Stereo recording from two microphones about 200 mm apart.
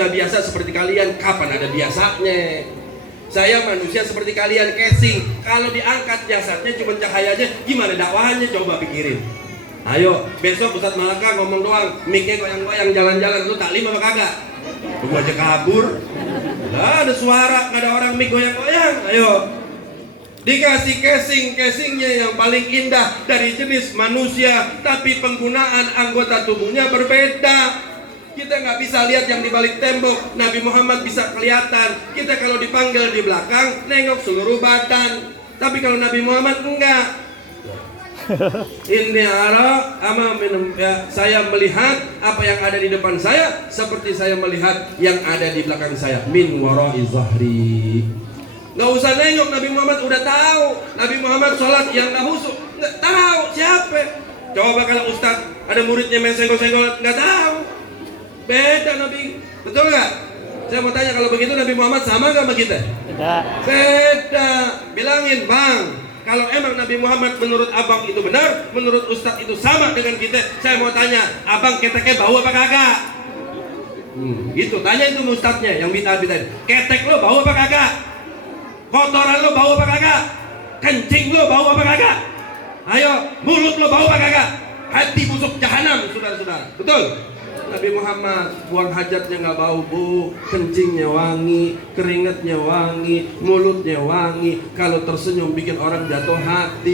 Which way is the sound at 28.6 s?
45° left (ahead or behind).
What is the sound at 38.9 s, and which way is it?
A man's voice, 55° left (ahead or behind).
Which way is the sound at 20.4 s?
45° left (ahead or behind).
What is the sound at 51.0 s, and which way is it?
A man's voice, 50° left (ahead or behind).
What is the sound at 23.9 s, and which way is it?
A man's voice, 50° left (ahead or behind).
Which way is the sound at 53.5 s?
50° left (ahead or behind).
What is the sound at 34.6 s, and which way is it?
A man's voice, 50° left (ahead or behind).